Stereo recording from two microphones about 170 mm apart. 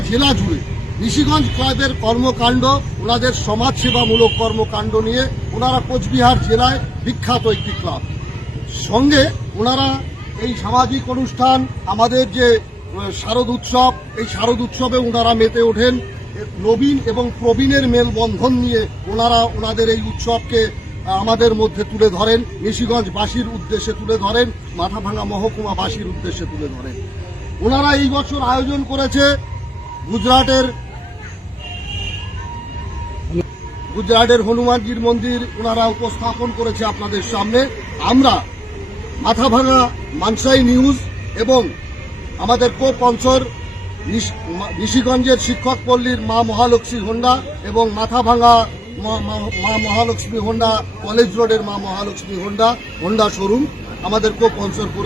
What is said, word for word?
জেলা জুড়ে নিশিগঞ্জ ক্লাবের কর্মকাণ্ড, ওনাদের সমাজসেবামূলক কর্মকাণ্ড নিয়ে ওনারা কোচবিহার জেলায় বিখ্যাত একটি ক্লাব। সঙ্গে ওনারা এই সামাজিক অনুষ্ঠান, আমাদের যে শারদ উৎসব, এই শারদ উৎসবে ওনারা মেতে ওঠেন। নবীন এবং প্রবীণের মেলবন্ধন নিয়ে ওনারা ওনাদের এই উৎসবকে আমাদের মধ্যে তুলে ধরেন, নিশিগঞ্জবাসীর উদ্দেশ্যে তুলে ধরেন, মাথাভাঙা মহকুমাবাসীর উদ্দেশ্যে তুলে ধরেন। ওনারা এই বছর আয়োজন করেছে গুজরাটের গুজরাটের হনুমানজির মন্দির ওনারা উপস্থাপন করেছে আপনাদের সামনে। আমরা মাথাভাঙা মানসাই নিউজ এবং আমাদের কো স্পন্সর নিশিগঞ্জের শিক্ষক পল্লীর মা মহালক্ষ্মী হোন্ডা এবং মাথাভাঙা মা মহালক্ষ্মী হোন্ডা, কলেজ রোডের মা মহালক্ষ্মী হোন্ডা হোন্ডা শোরুম আমাদের কো স্পন্সর করে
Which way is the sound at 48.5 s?
15° right (ahead or behind).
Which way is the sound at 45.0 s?
10° left (ahead or behind).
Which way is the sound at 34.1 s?
10° left (ahead or behind).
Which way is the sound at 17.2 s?
10° right (ahead or behind).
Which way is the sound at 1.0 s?
Centre (ahead or behind).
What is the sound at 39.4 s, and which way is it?
A man's voice, 10° left (ahead or behind).